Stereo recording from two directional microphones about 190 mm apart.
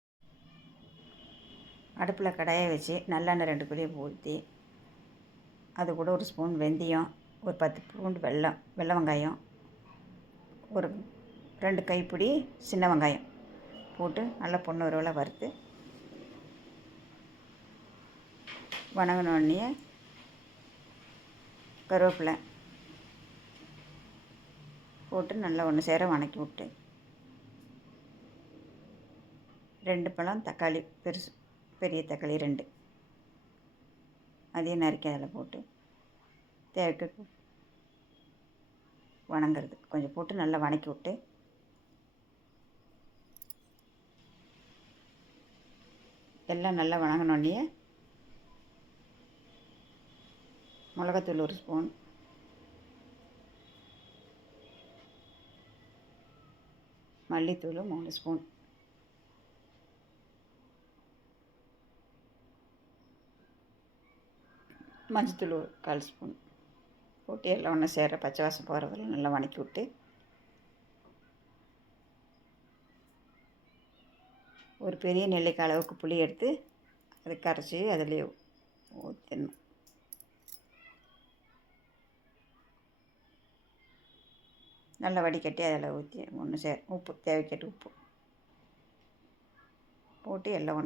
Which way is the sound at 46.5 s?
15° right (ahead or behind).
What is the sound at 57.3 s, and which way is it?
A woman's voice, 20° right (ahead or behind).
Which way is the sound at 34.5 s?
15° right (ahead or behind).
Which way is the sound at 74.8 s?
15° right (ahead or behind).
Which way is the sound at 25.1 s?
15° right (ahead or behind).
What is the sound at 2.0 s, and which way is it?
A woman's voice, 15° right (ahead or behind).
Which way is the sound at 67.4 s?
15° right (ahead or behind).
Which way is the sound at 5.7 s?
15° right (ahead or behind).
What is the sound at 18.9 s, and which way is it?
A woman's voice, 10° right (ahead or behind).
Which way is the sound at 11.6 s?
15° right (ahead or behind).